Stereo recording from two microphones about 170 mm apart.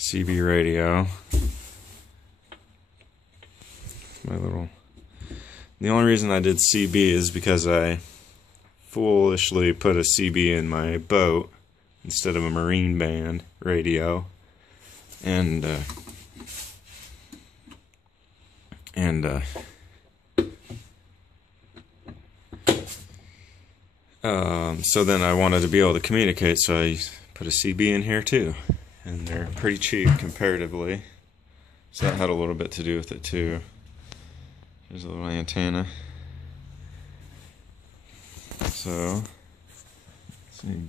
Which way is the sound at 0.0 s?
Centre (ahead or behind).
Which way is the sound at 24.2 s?
Centre (ahead or behind).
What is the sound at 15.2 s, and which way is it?
Speech, 5° right (ahead or behind).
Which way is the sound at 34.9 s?
5° right (ahead or behind).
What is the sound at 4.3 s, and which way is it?
Speech, 5° right (ahead or behind).